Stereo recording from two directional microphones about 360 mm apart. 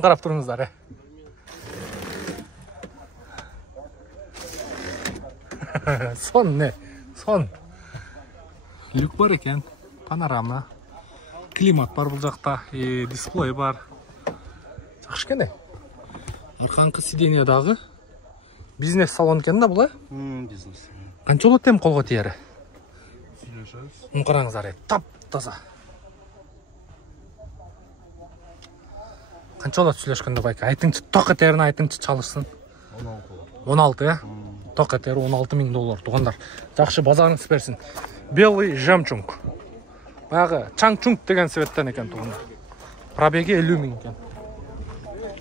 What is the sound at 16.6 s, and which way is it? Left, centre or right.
Speech, centre.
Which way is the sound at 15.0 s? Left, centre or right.
Centre.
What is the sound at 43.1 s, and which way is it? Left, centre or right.
Speech, centre.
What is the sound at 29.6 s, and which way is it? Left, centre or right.
Speech, centre.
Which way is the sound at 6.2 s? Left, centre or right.
Centre.